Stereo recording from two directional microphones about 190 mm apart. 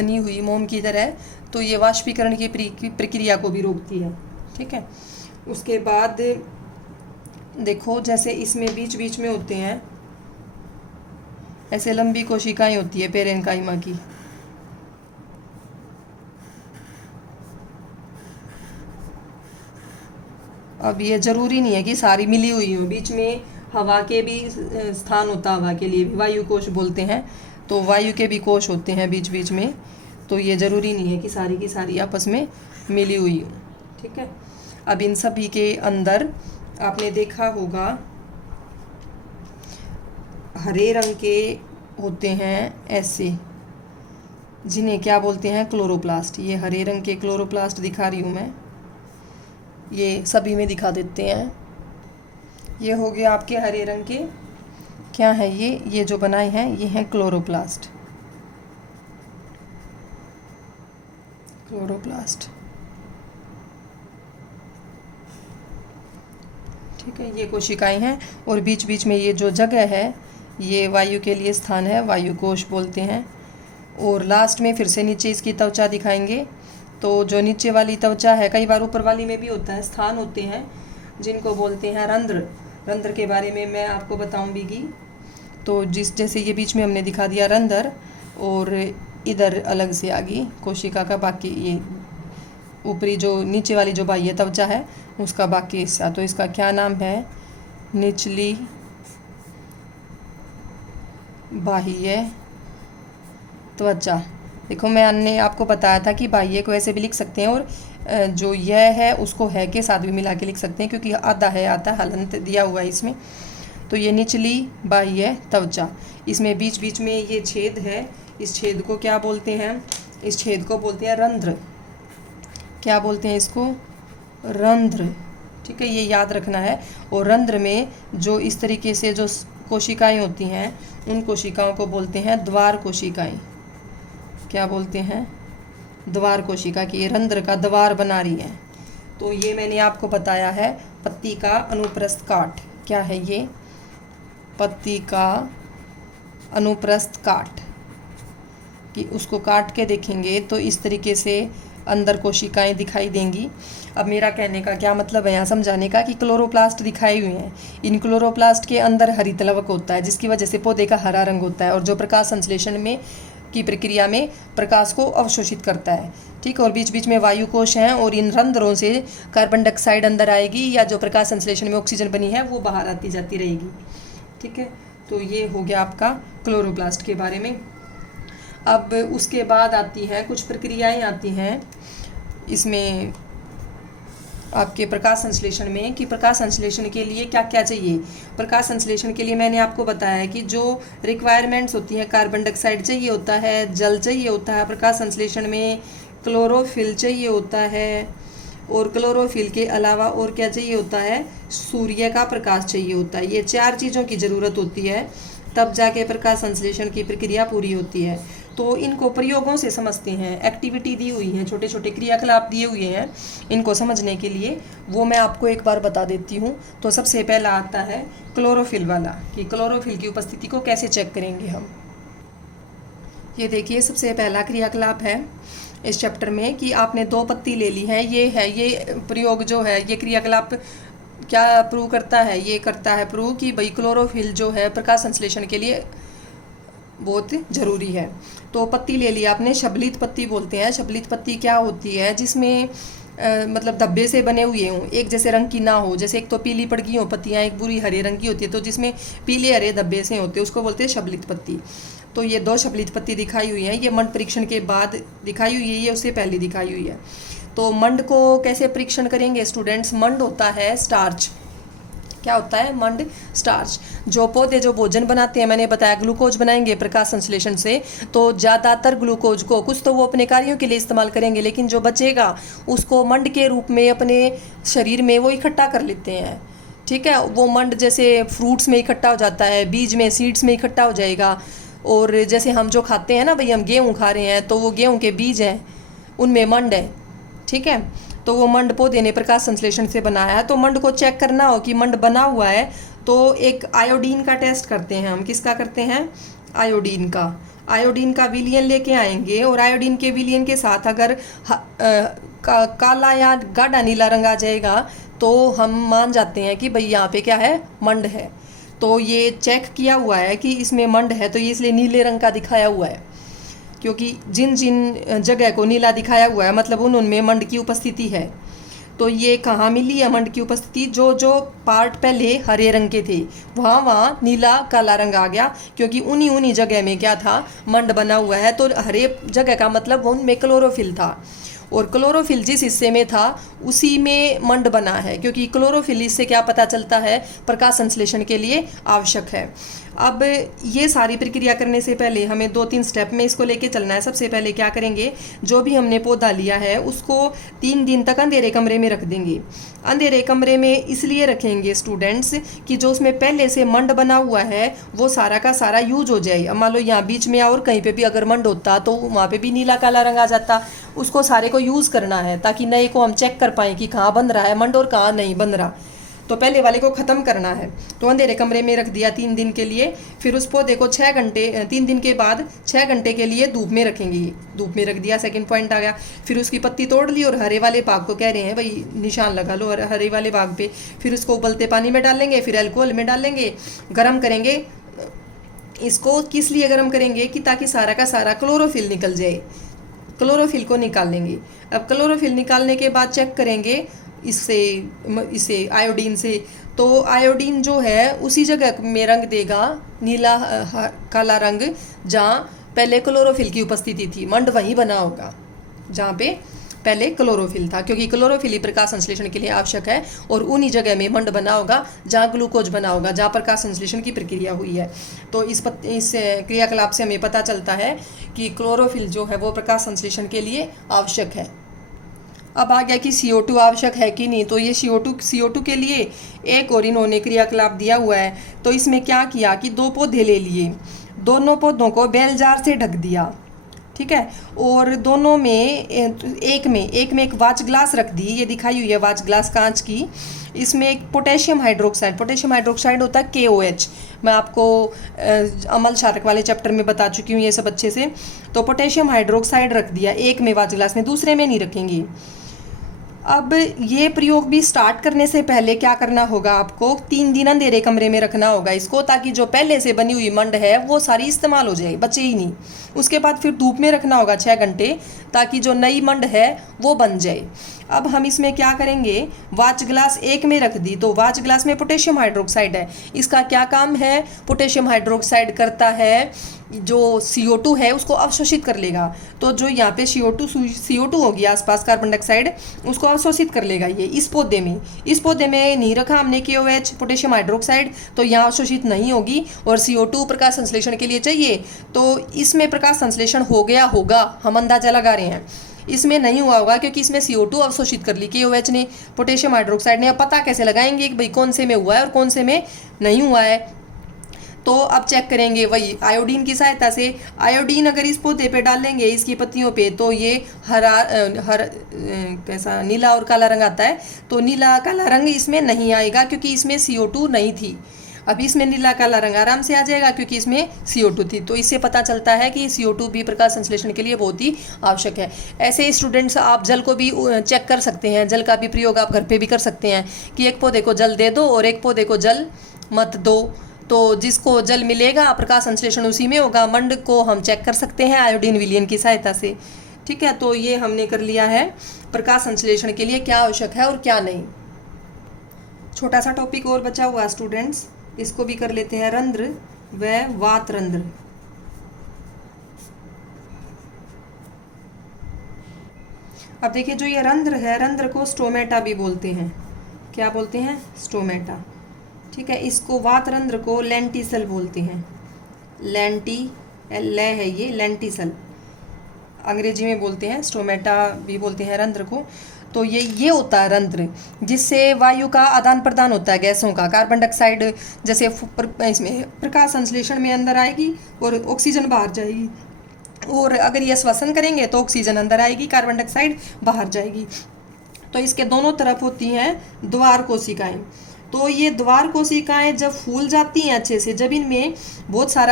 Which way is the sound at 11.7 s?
45° left (ahead or behind).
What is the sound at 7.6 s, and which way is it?
A woman's voice, 45° left (ahead or behind).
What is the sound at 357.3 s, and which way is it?
A woman's voice, 40° left (ahead or behind).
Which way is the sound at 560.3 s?
45° left (ahead or behind).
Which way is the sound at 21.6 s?
45° left (ahead or behind).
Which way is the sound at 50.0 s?
45° left (ahead or behind).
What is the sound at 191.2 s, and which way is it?
A woman's voice, 50° left (ahead or behind).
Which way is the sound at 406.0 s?
45° left (ahead or behind).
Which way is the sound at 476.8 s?
45° left (ahead or behind).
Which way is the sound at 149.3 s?
35° left (ahead or behind).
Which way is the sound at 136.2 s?
40° left (ahead or behind).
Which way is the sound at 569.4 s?
50° left (ahead or behind).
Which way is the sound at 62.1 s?
45° left (ahead or behind).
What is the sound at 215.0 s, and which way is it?
A woman's voice, 40° left (ahead or behind).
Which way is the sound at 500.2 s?
45° left (ahead or behind).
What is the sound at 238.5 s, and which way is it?
A woman's voice, 40° left (ahead or behind).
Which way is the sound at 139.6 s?
45° left (ahead or behind).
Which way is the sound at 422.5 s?
45° left (ahead or behind).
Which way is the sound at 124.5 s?
40° left (ahead or behind).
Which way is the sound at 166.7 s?
40° left (ahead or behind).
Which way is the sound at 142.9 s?
40° left (ahead or behind).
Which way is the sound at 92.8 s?
35° left (ahead or behind).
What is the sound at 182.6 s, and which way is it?
Speech, 45° left (ahead or behind).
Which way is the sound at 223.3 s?
45° left (ahead or behind).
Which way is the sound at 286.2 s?
45° left (ahead or behind).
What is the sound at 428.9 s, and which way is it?
A woman's voice, 40° left (ahead or behind).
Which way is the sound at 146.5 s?
35° left (ahead or behind).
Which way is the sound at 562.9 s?
45° left (ahead or behind).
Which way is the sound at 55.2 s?
40° left (ahead or behind).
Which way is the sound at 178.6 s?
50° left (ahead or behind).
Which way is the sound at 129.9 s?
40° left (ahead or behind).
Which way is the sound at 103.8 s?
40° left (ahead or behind).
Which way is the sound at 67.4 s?
50° left (ahead or behind).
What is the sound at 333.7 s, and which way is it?
A woman's voice, 45° left (ahead or behind).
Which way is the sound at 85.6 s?
40° left (ahead or behind).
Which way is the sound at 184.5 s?
40° left (ahead or behind).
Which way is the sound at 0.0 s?
50° left (ahead or behind).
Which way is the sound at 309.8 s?
40° left (ahead or behind).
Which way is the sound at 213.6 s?
40° left (ahead or behind).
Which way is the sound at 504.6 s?
45° left (ahead or behind).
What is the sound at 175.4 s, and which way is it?
Speech, 40° left (ahead or behind).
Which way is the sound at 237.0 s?
45° left (ahead or behind).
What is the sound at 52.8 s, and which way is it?
Speech, 40° left (ahead or behind).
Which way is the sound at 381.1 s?
40° left (ahead or behind).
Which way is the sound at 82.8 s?
50° left (ahead or behind).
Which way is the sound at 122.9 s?
35° left (ahead or behind).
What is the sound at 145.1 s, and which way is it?
A woman's voice, 40° left (ahead or behind).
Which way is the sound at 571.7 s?
45° left (ahead or behind).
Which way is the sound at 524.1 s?
50° left (ahead or behind).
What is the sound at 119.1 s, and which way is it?
Speech, 35° left (ahead or behind).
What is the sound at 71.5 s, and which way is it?
Speech, 40° left (ahead or behind).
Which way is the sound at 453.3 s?
40° left (ahead or behind).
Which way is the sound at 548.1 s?
45° left (ahead or behind).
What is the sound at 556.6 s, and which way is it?
A woman's voice, 50° left (ahead or behind).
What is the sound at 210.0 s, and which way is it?
A woman's voice, 55° left (ahead or behind).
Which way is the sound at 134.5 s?
40° left (ahead or behind).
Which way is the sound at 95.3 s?
40° left (ahead or behind).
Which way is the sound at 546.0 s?
50° left (ahead or behind).